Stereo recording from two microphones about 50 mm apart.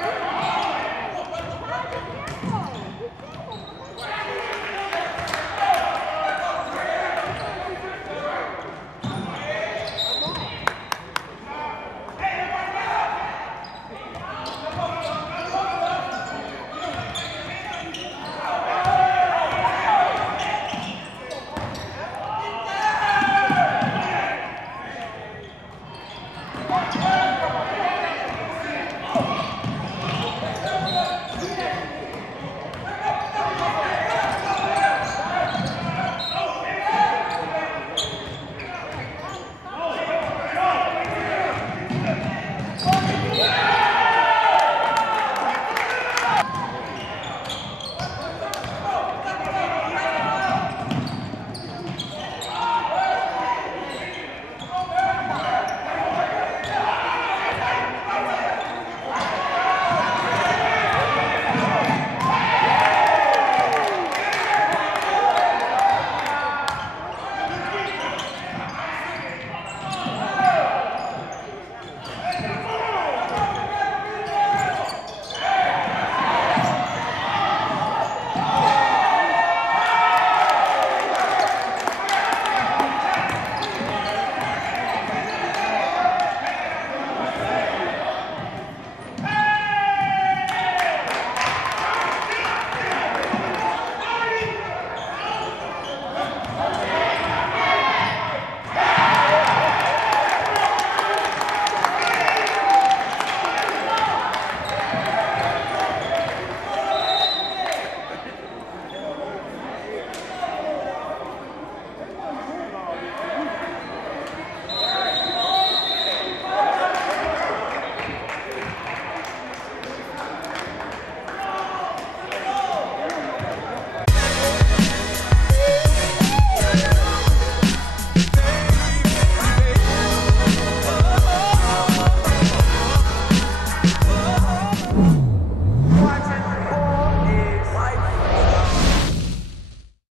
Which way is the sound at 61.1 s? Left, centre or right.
Centre.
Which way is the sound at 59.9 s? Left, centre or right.
Centre.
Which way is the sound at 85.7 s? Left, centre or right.
Centre.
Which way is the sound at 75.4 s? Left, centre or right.
Centre.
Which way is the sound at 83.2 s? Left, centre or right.
Centre.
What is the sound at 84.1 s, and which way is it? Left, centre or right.
Basketball bounce, centre.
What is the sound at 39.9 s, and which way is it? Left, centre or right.
Basketball bounce, centre.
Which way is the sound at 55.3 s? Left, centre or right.
Centre.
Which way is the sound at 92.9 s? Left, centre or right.
Centre.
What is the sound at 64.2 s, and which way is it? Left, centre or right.
Basketball bounce, centre.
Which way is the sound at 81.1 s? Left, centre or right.
Centre.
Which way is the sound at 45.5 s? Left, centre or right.
Centre.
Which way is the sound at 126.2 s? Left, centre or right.
Centre.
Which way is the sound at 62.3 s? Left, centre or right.
Centre.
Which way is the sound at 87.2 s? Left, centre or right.
Centre.